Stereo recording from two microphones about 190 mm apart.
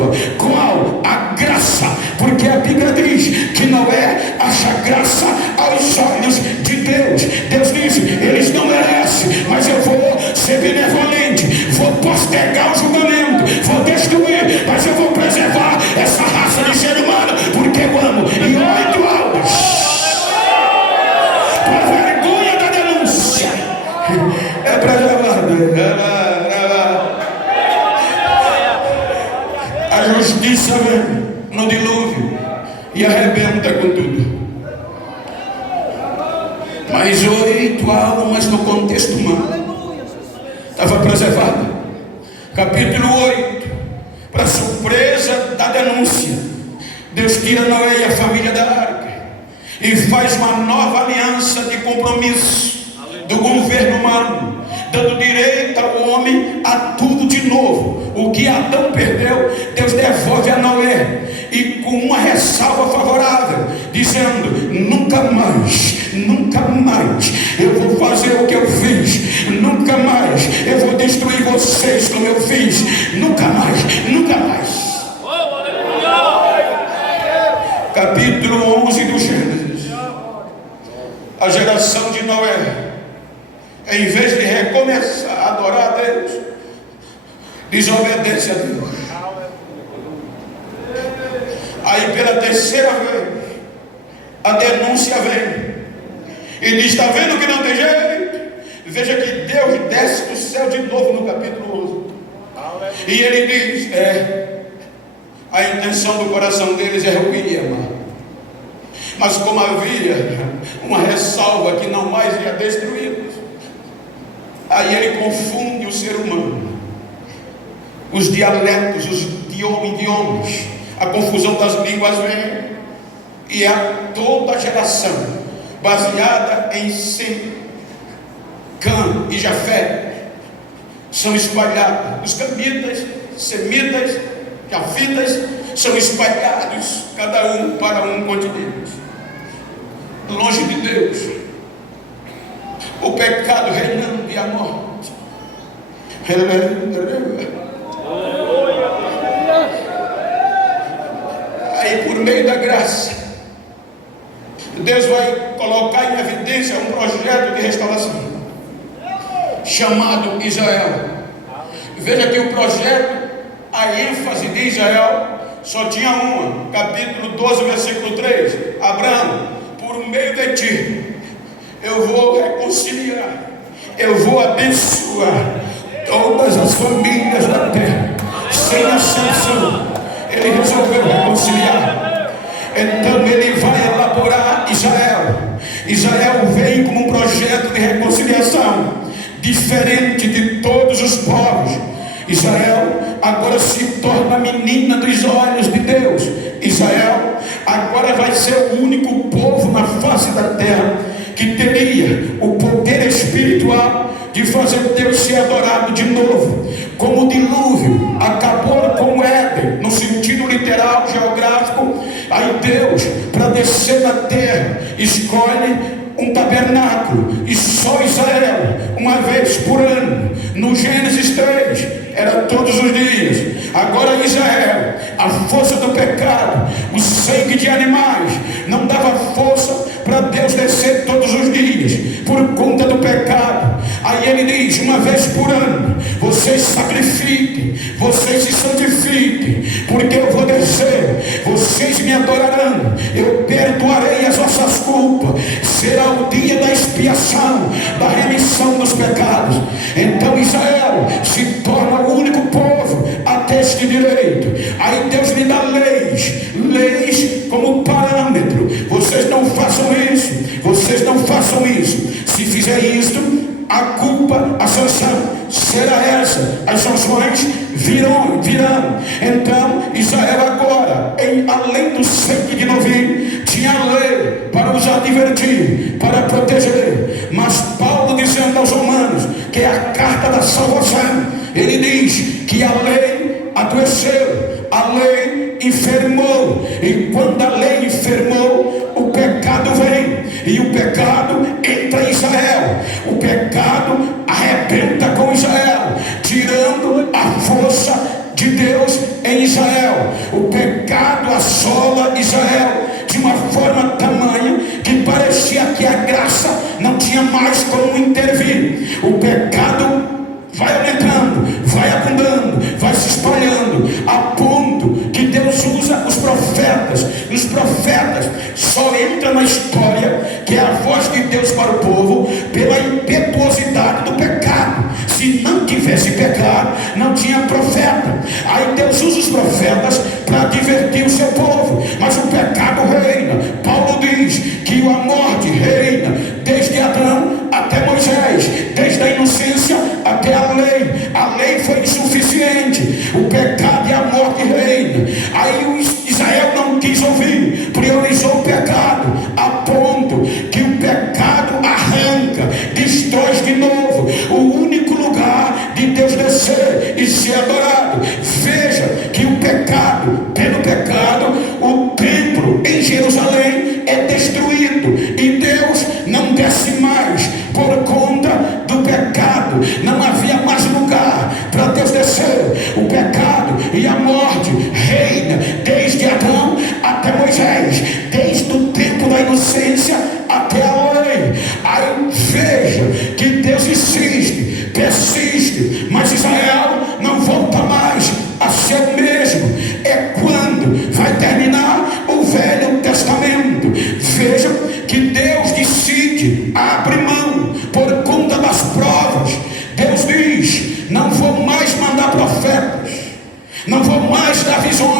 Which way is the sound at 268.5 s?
45° left (ahead or behind).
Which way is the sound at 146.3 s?
45° left (ahead or behind).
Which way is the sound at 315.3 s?
45° left (ahead or behind).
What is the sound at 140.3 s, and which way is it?
A man's voice, 45° left (ahead or behind).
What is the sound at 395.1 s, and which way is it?
A capella, 45° left (ahead or behind).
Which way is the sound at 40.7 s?
45° left (ahead or behind).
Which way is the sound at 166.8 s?
45° left (ahead or behind).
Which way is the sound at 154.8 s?
45° left (ahead or behind).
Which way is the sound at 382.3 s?
45° left (ahead or behind).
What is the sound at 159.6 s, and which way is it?
A woman's voice, 45° left (ahead or behind).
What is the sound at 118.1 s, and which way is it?
Speech, 45° left (ahead or behind).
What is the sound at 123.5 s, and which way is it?
A man's voice, 45° left (ahead or behind).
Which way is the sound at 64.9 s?
45° left (ahead or behind).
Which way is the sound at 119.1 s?
45° left (ahead or behind).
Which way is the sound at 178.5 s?
45° left (ahead or behind).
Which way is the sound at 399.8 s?
45° left (ahead or behind).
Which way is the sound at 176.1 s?
45° left (ahead or behind).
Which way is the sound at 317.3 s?
45° left (ahead or behind).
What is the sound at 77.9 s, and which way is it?
Speech, 45° left (ahead or behind).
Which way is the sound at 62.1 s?
45° left (ahead or behind).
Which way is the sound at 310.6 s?
45° left (ahead or behind).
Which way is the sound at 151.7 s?
45° left (ahead or behind).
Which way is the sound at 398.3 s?
45° left (ahead or behind).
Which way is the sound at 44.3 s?
45° left (ahead or behind).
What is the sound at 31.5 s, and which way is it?
Speech, 45° left (ahead or behind).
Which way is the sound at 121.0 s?
45° left (ahead or behind).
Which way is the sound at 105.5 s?
45° left (ahead or behind).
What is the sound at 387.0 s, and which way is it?
Music, 45° left (ahead or behind).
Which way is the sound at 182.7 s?
45° left (ahead or behind).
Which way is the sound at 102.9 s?
45° left (ahead or behind).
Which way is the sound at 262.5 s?
45° left (ahead or behind).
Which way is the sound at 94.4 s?
45° left (ahead or behind).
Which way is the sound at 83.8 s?
45° left (ahead or behind).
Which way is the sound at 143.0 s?
45° left (ahead or behind).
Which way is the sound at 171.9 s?
45° left (ahead or behind).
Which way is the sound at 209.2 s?
45° left (ahead or behind).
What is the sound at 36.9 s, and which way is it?
Speech, 45° left (ahead or behind).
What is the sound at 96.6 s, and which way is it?
Speech, 45° left (ahead or behind).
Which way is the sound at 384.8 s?
45° left (ahead or behind).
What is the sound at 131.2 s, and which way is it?
A man's voice, 45° left (ahead or behind).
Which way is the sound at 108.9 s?
45° left (ahead or behind).